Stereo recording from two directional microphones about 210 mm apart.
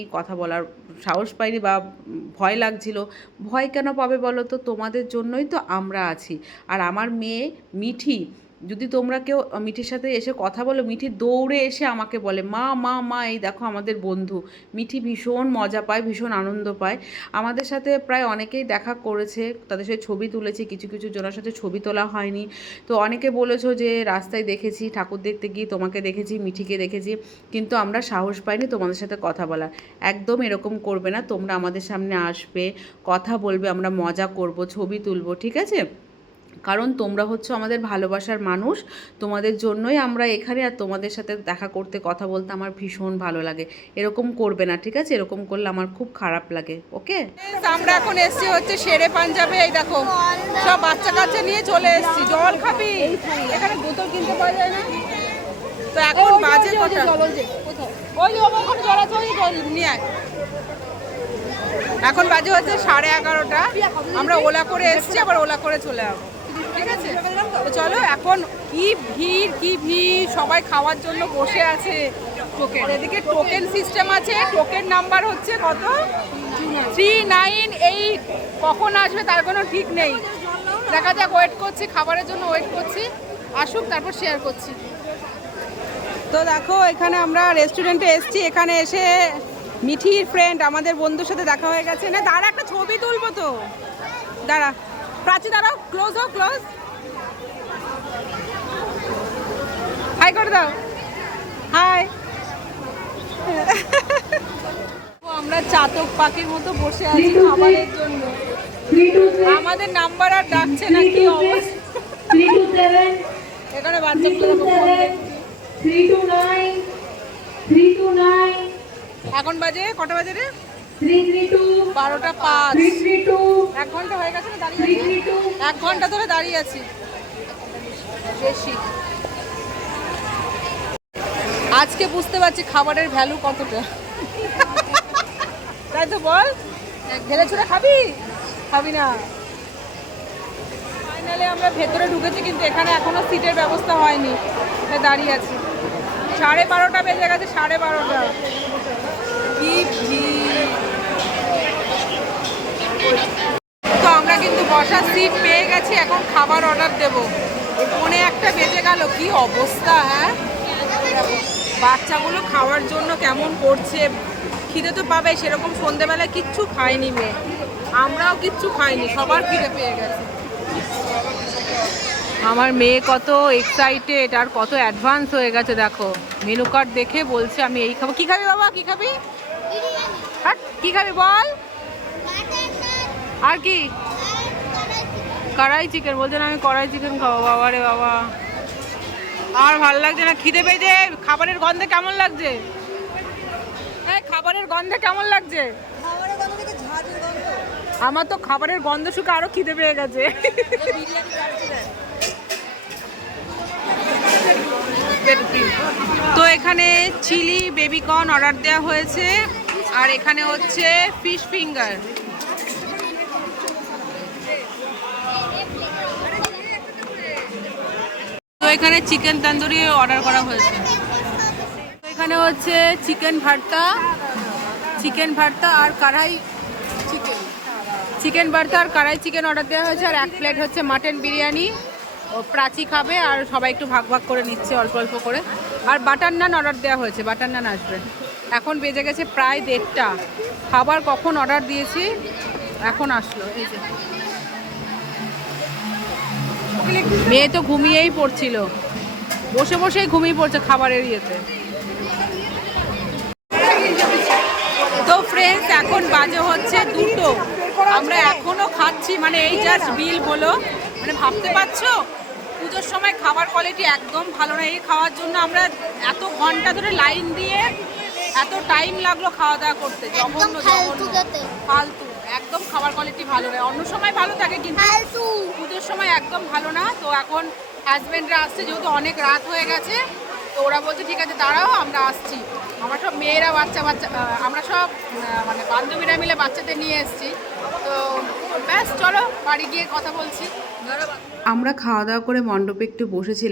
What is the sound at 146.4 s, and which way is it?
Speech, 5° left (ahead or behind).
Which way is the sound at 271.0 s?
20° right (ahead or behind).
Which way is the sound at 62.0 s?
Centre (ahead or behind).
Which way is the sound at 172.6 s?
5° left (ahead or behind).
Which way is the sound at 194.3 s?
30° left (ahead or behind).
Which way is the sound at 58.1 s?
Centre (ahead or behind).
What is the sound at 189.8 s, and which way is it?
Speech, centre (ahead or behind).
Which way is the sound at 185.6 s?
5° left (ahead or behind).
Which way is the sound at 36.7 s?
Centre (ahead or behind).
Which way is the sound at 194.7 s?
10° left (ahead or behind).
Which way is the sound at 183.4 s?
5° left (ahead or behind).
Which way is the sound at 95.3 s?
15° left (ahead or behind).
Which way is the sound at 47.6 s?
Centre (ahead or behind).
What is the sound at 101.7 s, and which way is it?
Speech, 5° left (ahead or behind).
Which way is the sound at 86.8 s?
5° left (ahead or behind).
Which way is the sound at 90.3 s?
5° left (ahead or behind).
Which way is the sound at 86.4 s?
25° left (ahead or behind).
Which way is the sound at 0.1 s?
5° left (ahead or behind).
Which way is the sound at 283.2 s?
5° left (ahead or behind).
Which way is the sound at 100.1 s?
5° left (ahead or behind).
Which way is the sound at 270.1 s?
25° right (ahead or behind).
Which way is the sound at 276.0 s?
Centre (ahead or behind).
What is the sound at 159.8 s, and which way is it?
Speech, 5° right (ahead or behind).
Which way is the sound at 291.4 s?
10° right (ahead or behind).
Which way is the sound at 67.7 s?
5° left (ahead or behind).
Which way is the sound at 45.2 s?
Centre (ahead or behind).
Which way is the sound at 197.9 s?
15° left (ahead or behind).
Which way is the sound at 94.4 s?
Centre (ahead or behind).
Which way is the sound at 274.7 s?
10° right (ahead or behind).